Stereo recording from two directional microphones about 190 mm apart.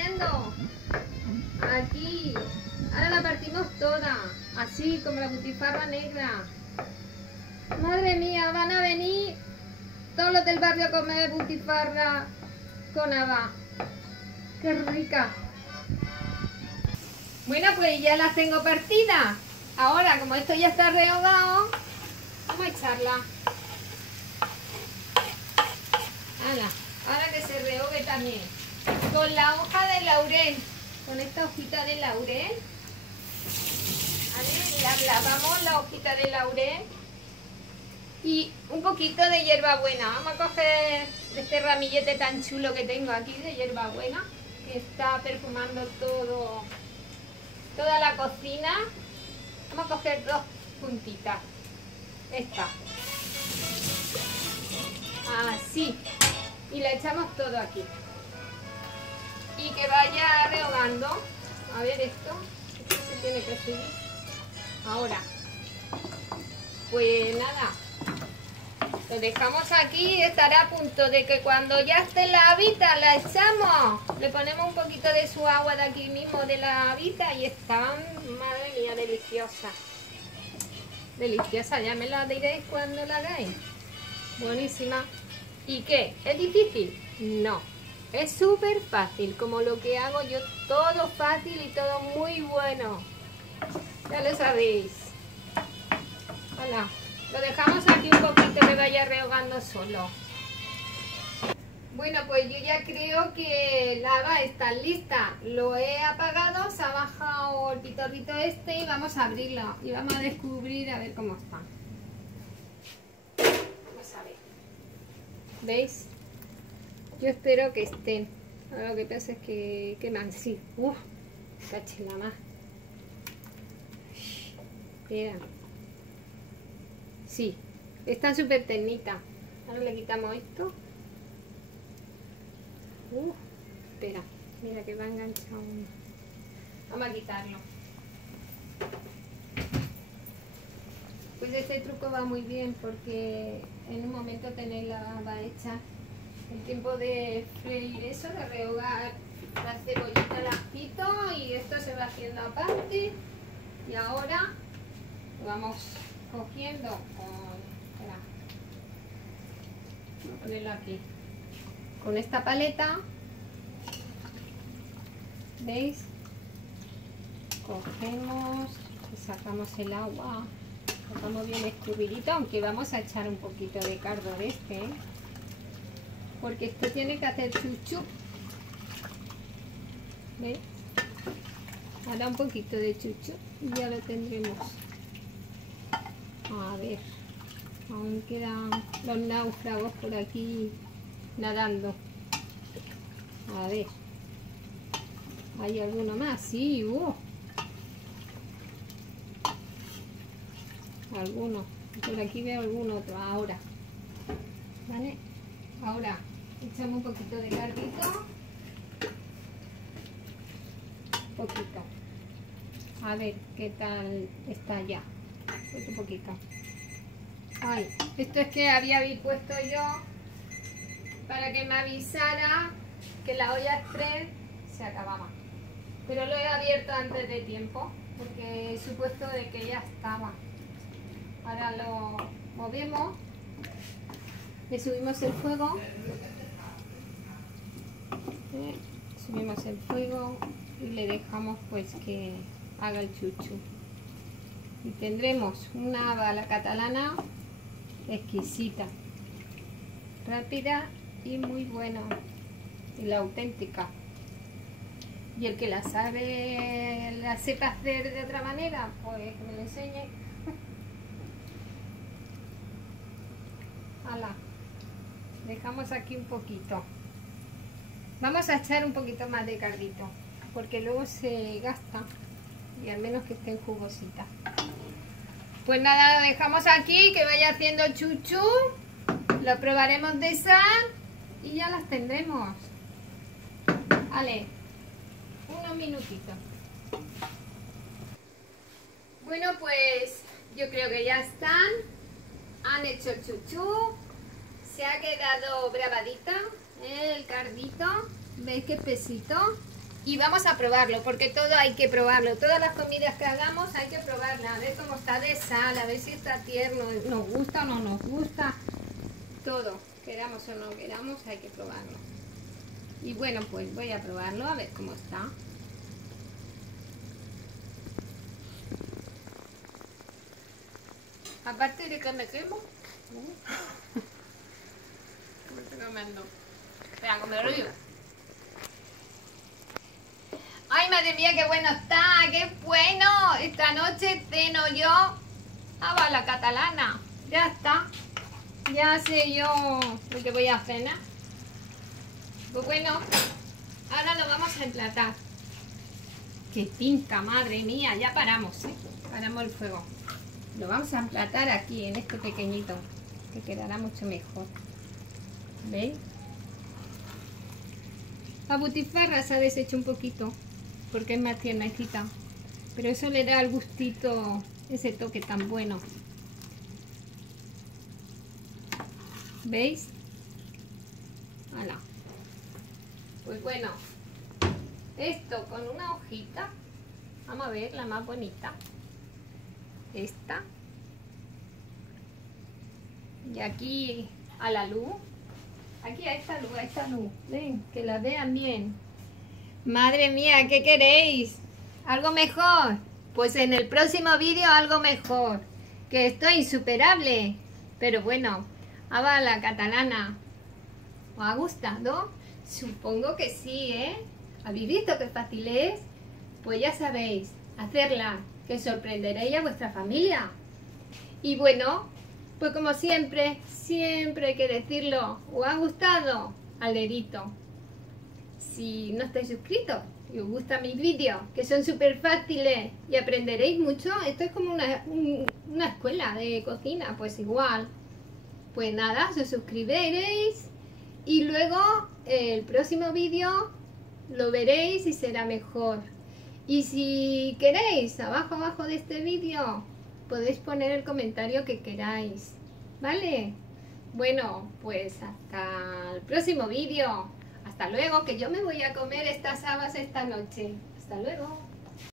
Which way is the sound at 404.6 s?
5° right (ahead or behind).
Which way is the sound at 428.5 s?
Centre (ahead or behind).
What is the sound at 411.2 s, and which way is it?
A woman's voice, 5° right (ahead or behind).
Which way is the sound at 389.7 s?
45° left (ahead or behind).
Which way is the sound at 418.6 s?
5° right (ahead or behind).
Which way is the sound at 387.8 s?
15° left (ahead or behind).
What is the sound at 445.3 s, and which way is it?
A woman's voice, centre (ahead or behind).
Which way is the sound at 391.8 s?
10° left (ahead or behind).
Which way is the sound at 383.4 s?
5° left (ahead or behind).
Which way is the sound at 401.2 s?
5° right (ahead or behind).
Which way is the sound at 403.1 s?
5° right (ahead or behind).